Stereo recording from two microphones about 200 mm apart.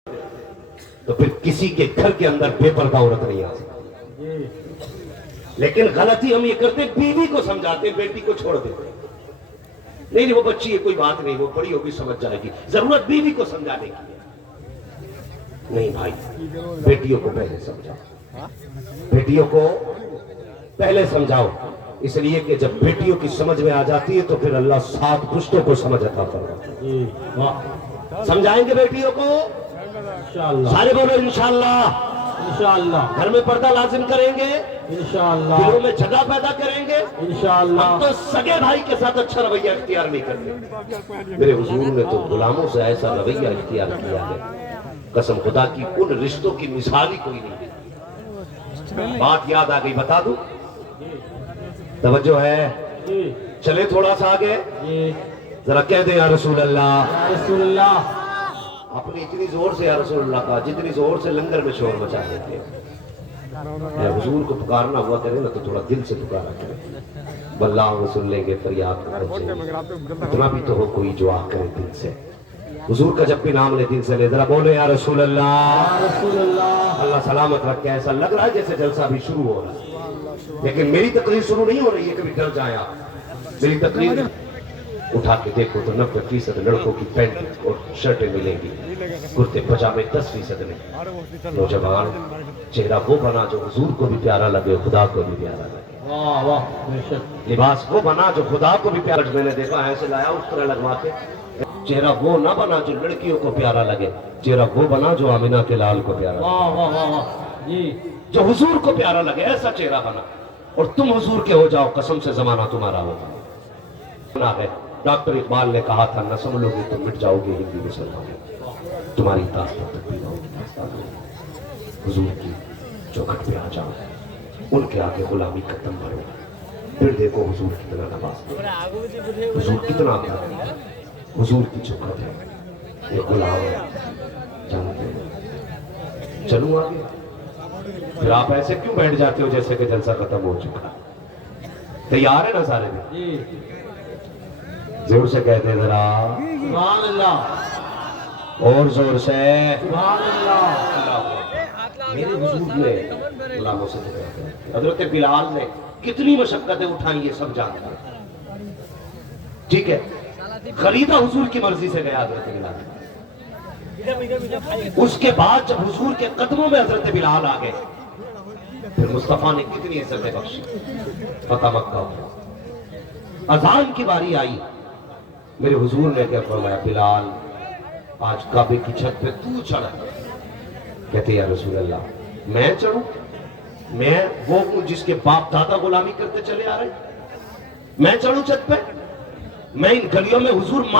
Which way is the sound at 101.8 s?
30° left (ahead or behind).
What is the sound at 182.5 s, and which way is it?
A man's voice, 30° left (ahead or behind).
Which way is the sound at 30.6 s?
35° left (ahead or behind).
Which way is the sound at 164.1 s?
35° right (ahead or behind).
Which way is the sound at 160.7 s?
30° left (ahead or behind).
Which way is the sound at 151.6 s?
50° right (ahead or behind).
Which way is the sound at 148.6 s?
30° left (ahead or behind).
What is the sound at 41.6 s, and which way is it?
Speech, centre (ahead or behind).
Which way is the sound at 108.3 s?
35° left (ahead or behind).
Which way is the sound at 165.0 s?
30° left (ahead or behind).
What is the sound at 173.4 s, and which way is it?
A man's voice, 30° left (ahead or behind).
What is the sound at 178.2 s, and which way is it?
A man's voice, 30° left (ahead or behind).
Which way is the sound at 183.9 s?
30° left (ahead or behind).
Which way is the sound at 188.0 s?
30° left (ahead or behind).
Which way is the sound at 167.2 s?
30° left (ahead or behind).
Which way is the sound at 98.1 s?
30° left (ahead or behind).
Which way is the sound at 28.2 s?
30° left (ahead or behind).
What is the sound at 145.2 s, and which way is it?
A man's voice, 30° left (ahead or behind).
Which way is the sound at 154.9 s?
30° left (ahead or behind).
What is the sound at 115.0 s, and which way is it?
A man's voice, 30° left (ahead or behind).